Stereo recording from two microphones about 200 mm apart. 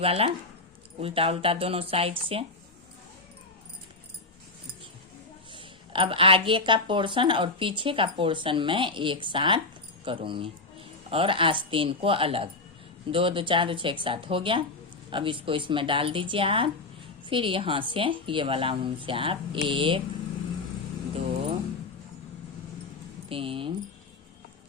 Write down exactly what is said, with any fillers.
वाला उल्टा उल्टा दोनों साइड से। अब आगे का पोर्शन और पीछे का पोर्शन मैं एक साथ करूंगी और आस्तीन को अलग। दो दो चार दो छह एक साथ हो गया। अब इसको इसमें डाल दीजिए आप। फिर यहाँ से ये वाला ऊन से आप एक दो तीन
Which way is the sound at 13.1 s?
25° right (ahead or behind).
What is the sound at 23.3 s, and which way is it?
A woman's voice, 25° right (ahead or behind).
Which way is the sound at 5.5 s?
25° right (ahead or behind).